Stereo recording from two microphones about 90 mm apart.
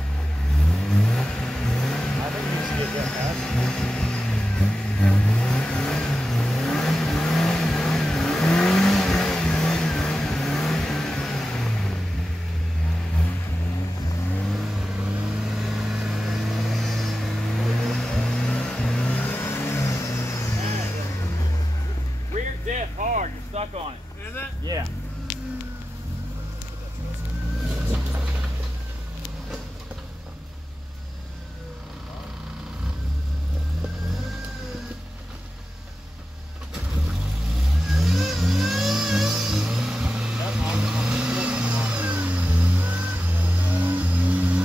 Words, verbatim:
I think you should get that fast. Hard, you're stuck on it. Is it? Yeah.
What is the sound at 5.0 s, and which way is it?
Vehicle, 10° left (ahead or behind).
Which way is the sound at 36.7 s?
5° right (ahead or behind).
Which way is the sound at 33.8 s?
Centre (ahead or behind).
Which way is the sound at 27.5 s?
Centre (ahead or behind).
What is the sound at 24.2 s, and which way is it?
Speech, 20° left (ahead or behind).